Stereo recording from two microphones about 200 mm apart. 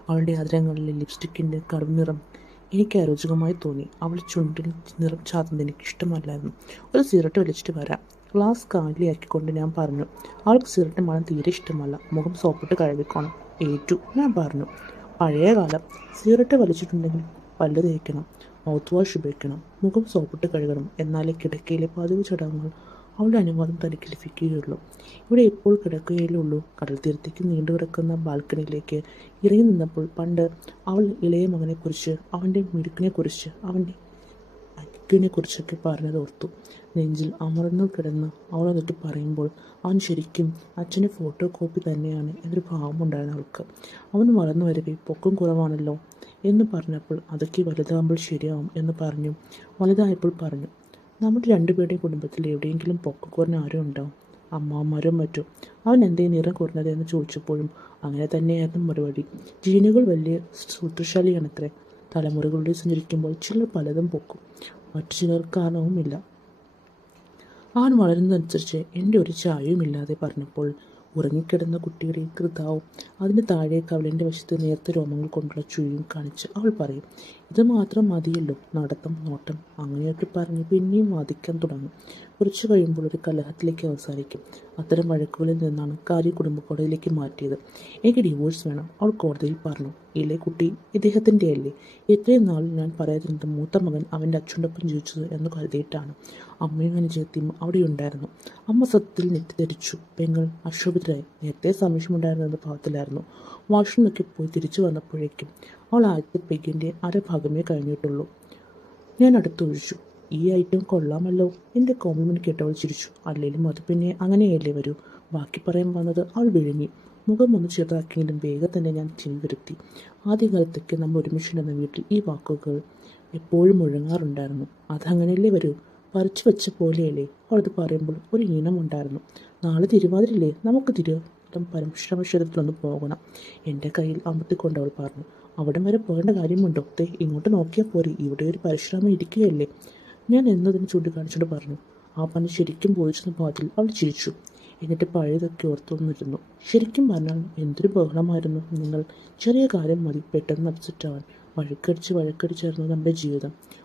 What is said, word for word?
അവളുടെ അതിരങ്ങളിലെ ലിപ്സ്റ്റിക്കിൻ്റെ കറുനിറം എനിക്ക് അരോചകമായി തോന്നി. അവൾ ചുണ്ടിൽ നിറം ചാത്തുന്നത് എനിക്ക് ഇഷ്ടമല്ലായിരുന്നു. ഒരു സിഗരറ്റ് വലിച്ചിട്ട് വരാം. ഗ്ലാസ് കാലിയാക്കിക്കൊണ്ട് ഞാൻ പറഞ്ഞു. അവൾക്ക് സിഗരറ്റ് മണം തീരെ ഇഷ്ടമല്ല. മുഖം സോപ്പിട്ട് കഴുകിക്കോണം. ഏറ്റു ഞാൻ പറഞ്ഞു. പഴയ കാലം. സിഗരറ്റ് വലിച്ചിട്ടുണ്ടെങ്കിൽ പല്ല് തേക്കണം, മൗത്ത് വാഷ് ഉപയോഗിക്കണം, മുഖം സോപ്പിട്ട് കഴുകണം. എന്നാലേ കിടക്കയിലെ പതിവ് ചടങ്ങുകൾ അവളുടെ അനുവാദം തനിക്ക് ലഭിക്കുകയുള്ളൂ. ഇവിടെ ഇപ്പോൾ കിടക്കുകയുള്ളൂ. കടൽ തീരത്തേക്ക് നീണ്ടു കിടക്കുന്ന ബാൽക്കണിയിലേക്ക് ഇറങ്ങി നിന്നപ്പോൾ പണ്ട് അവൾ ഇളയ മകനെക്കുറിച്ച്, അവൻ്റെ മിടുക്കിനെക്കുറിച്ച്, അവൻ്റെ ഐക്യനെ കുറിച്ചൊക്കെ പറഞ്ഞത് ഓർത്തു. നെഞ്ചിൽ അമർന്നു കിടന്ന് അവൾ അതൊക്കെ പറയുമ്പോൾ അവൻ ശരിക്കും അച്ഛൻ്റെ ഫോട്ടോ കോപ്പി തന്നെയാണ് എന്നൊരു ഭാവമുണ്ടായിരുന്നു അവൾക്ക്. അവൻ വളർന്നു വരവേ പൊക്കം കുറവാണല്ലോ എന്ന് പറഞ്ഞപ്പോൾ അതൊക്കെ വലുതാകുമ്പോൾ ശരിയാവും എന്ന് പറഞ്ഞു. വലുതായപ്പോൾ പറഞ്ഞു, നമ്മുടെ രണ്ടുപേരുടെയും കുടുംബത്തിൽ എവിടെയെങ്കിലും പൊക്കം കുറഞ്ഞ ആരും ഉണ്ടാവും, അമ്മാവന്മാരും മറ്റും. അവൻ എന്തേ നിറം കുറഞ്ഞത് എന്ന് ചോദിച്ചപ്പോഴും അങ്ങനെ തന്നെയായിരുന്നു മറുപടി. ജീനുകൾ വലിയ സൂത്രശാലിയാണത്രേ. തലമുറകളിൽ സഞ്ചരിക്കുമ്പോൾ ചിലർ പലതും പൊക്കും, മറ്റു ചിലർ കാരണവുമില്ല. അവൻ വളരുന്നതനുസരിച്ച് എൻ്റെ ഒരു ചായയും ഇല്ലാതെ പറഞ്ഞപ്പോൾ ഉറങ്ങിക്കിടന്ന കുട്ടിയുടെ കൃതാവും അതിന് താഴെ കവലിൻ്റെ വശത്ത് നേർത്ത രോമങ്ങൾ കൊണ്ടുള്ള ചുഴിയും കാണിച്ച് അവൾ പറയും, ഇത് മാത്രം മതിയല്ലോ, നടത്തം നോട്ടം അങ്ങനെയൊക്കെ പറഞ്ഞ് പിന്നെയും വാദിക്കാൻ തുടങ്ങും. കുറച്ച് കഴിയുമ്പോൾ ഒരു കലഹത്തിലേക്ക് അവസാനിക്കും. അത്തരം വഴക്കുകളിൽ നിന്നാണ് കാര്യം കുടുംബ കോടതിയിലേക്ക് മാറ്റിയത്. എനിക്ക് ഡിവോഴ്സ് വേണം, അവൾ കോടതിയിൽ പറഞ്ഞു. ഇല്ലേ കുട്ടി, ഇദ്ദേഹത്തിൻ്റെ അല്ലേ? ഇത്രയും നാളിൽ ഞാൻ പറയാതിരുന്നത് മൂത്ത മകൻ അവൻ്റെ അച്ഛനൊപ്പം ജീവിച്ചത് എന്ന് കരുതിയിട്ടാണ്. അമ്മയും അനുജത്തിയും അവിടെ ഉണ്ടായിരുന്നു. അമ്മ സത്യത്തിൽ നെറ്റിദ്ധരിച്ചു. പെങ്ങൾ അക്ഷോഭിതരായി. നേരത്തെ സംശയമുണ്ടായിരുന്നത് ഭാഗത്തിലായിരുന്നു. വാഷ്റൂമിലൊക്കെ പോയി തിരിച്ചു വന്നപ്പോഴേക്കും അവൾ ആദ്യത്തെ പെഗിൻ്റെ അരഭാഗമേ കഴിഞ്ഞിട്ടുള്ളൂ. ഞാൻ അടുത്തൊഴിച്ചു. ഈ ഐറ്റം കൊള്ളാമല്ലോ. എൻ്റെ കോംപ്ലിമെൻറ്റ് കേട്ടവൾ ചിരിച്ചു. അല്ലെങ്കിലും അത് പിന്നെ അങ്ങനെയല്ലേ വരൂ. ബാക്കി പറയാൻ വന്നത് അവൾ വിഴുങ്ങി. മുഖം ഒന്ന് ചെറുതാക്കിയെങ്കിലും വേഗം തന്നെ ഞാൻ ചെവി വരുത്തി. ആദ്യകാലത്തൊക്കെ നമ്മൾ ഒരുമിച്ചുണ്ടെന്ന വീട്ടിൽ ഈ വാക്കുകൾ എപ്പോഴും മുഴങ്ങാറുണ്ടായിരുന്നു. അതങ്ങനെയല്ലേ വരൂ, പറിച്ചു വെച്ച പോലെയല്ലേ. അവളത് പറയുമ്പോൾ ഒരു ഈണമുണ്ടായിരുന്നു. നാളെ തിരുവാതിരല്ലേ, നമുക്ക് തിരുവനന്തപുരം പരമശ്രമക്ഷേത്രത്തിലൊന്ന് പോകണം. എൻ്റെ കയ്യിൽ അമർത്തിക്കൊണ്ട് അവൾ പറഞ്ഞു. അവിടെ വരെ പോകേണ്ട കാര്യമുണ്ടോ? തേ ഇങ്ങോട്ട് നോക്കിയാൽ പോരെ, ഇവിടെ ഒരു പരിശ്രമം ഇരിക്കുകയല്ലേ. ഞാൻ എന്നതിന് ചൂണ്ടിക്കാണിച്ചുകൊണ്ട് പറഞ്ഞു. ആ പണി ശരിക്കും പോയിച്ചെന്ന ഭാഗത്തിൽ അവൾ ചിരിച്ചു. എന്നിട്ട് പഴയതൊക്കെ ഓർത്തൊന്നിരുന്നു. ശരിക്കും പറഞ്ഞാൽ എന്തൊരു ബഹളമായിരുന്നു നിങ്ങൾ. ചെറിയ കാര്യം മതി പെട്ടെന്ന് അപ്സെറ്റാവാൻ. വഴക്കടിച്ച് വഴക്കടിച്ചായിരുന്നു നമ്മുടെ ജീവിതം.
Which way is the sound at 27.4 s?
15° left (ahead or behind).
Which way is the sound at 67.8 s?
20° left (ahead or behind).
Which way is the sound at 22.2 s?
15° left (ahead or behind).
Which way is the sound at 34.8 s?
15° left (ahead or behind).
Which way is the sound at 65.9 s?
15° left (ahead or behind).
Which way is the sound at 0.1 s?
Centre (ahead or behind).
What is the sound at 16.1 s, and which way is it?
Speech, 15° left (ahead or behind).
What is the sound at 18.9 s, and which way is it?
Speech, 15° left (ahead or behind).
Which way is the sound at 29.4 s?
15° left (ahead or behind).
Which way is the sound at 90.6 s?
15° left (ahead or behind).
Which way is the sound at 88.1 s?
15° left (ahead or behind).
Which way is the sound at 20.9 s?
5° left (ahead or behind).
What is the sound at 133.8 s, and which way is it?
Speech, 15° left (ahead or behind).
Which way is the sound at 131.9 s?
15° left (ahead or behind).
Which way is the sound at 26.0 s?
5° left (ahead or behind).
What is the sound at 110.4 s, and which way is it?
Speech, 15° left (ahead or behind).